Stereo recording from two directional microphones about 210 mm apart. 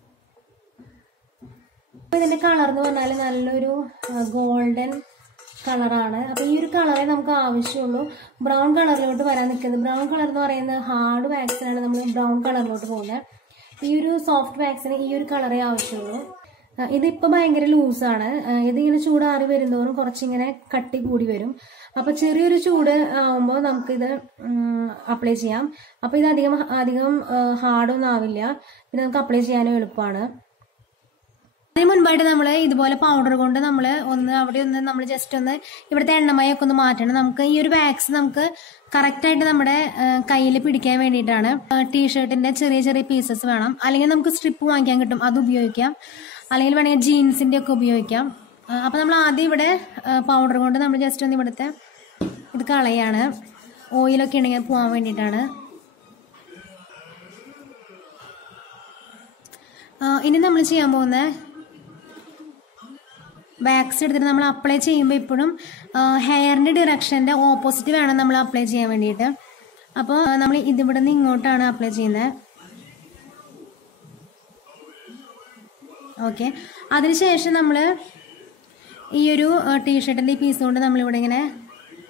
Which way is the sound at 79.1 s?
60° left (ahead or behind).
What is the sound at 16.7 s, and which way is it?
A woman's voice, 50° right (ahead or behind).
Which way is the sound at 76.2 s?
60° left (ahead or behind).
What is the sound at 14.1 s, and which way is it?
A woman's voice, 50° right (ahead or behind).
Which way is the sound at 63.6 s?
55° left (ahead or behind).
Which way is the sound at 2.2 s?
50° right (ahead or behind).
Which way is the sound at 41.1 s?
60° left (ahead or behind).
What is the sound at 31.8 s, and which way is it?
Speech, 60° left (ahead or behind).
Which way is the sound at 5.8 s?
50° right (ahead or behind).